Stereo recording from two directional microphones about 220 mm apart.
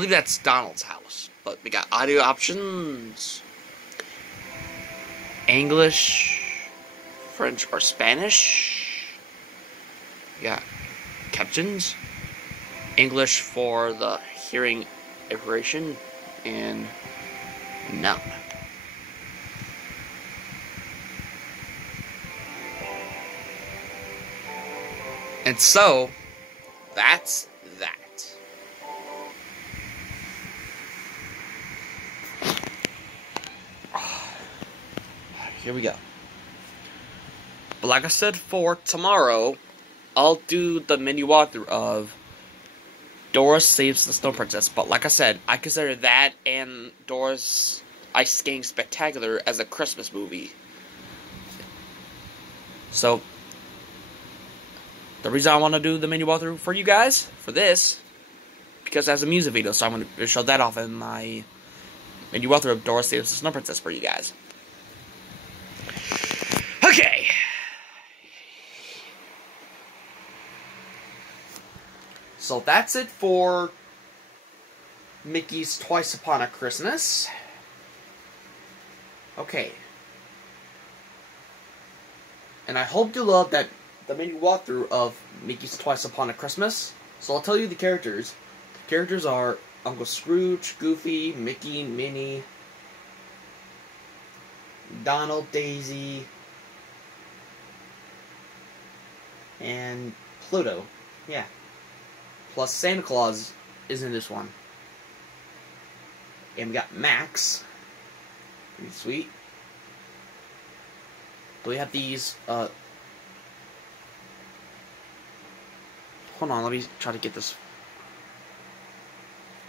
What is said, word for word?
I believe that's Donald's house. But we got audio options. English, French, or Spanish. We got captions. English for the hearing aberration. And no. And so, that's that. Here we go. But like I said, for tomorrow, I'll do the mini walkthrough of Dora Saves the Snow Princess. But like I said, I consider that and Dora's Ice Skating Spectacular as a Christmas movie. So, the reason I want to do the mini walkthrough for you guys, for this, because it has a music video, so I'm going to show that off in my mini walkthrough of Dora Saves the Snow Princess for you guys. Okay. So that's it for Mickey's Twice Upon a Christmas. Okay. And I hope you love that the mini walkthrough of Mickey's Twice Upon a Christmas. So I'll tell you the characters. The characters are Uncle Scrooge, Goofy, Mickey, Minnie, Donald, Daisy, and Pluto. Yeah. Plus Santa Claus is in this one. And we got Max. Pretty sweet. But we have these, uh... hold on, let me try to get this.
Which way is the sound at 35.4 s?
20° right (ahead or behind).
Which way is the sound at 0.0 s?
5° right (ahead or behind).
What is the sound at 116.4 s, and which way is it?
Speech, 10° left (ahead or behind).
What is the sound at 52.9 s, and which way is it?
Speech, 10° right (ahead or behind).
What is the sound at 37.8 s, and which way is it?
Speech, 5° right (ahead or behind).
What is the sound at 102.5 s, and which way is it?
Speech, 10° left (ahead or behind).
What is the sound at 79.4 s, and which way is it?
Speech, 10° left (ahead or behind).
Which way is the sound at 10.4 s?
5° right (ahead or behind).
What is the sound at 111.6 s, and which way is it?
Speech, 10° left (ahead or behind).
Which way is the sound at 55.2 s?
10° right (ahead or behind).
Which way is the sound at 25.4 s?
Centre (ahead or behind).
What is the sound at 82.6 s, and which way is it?
Speech, 15° left (ahead or behind).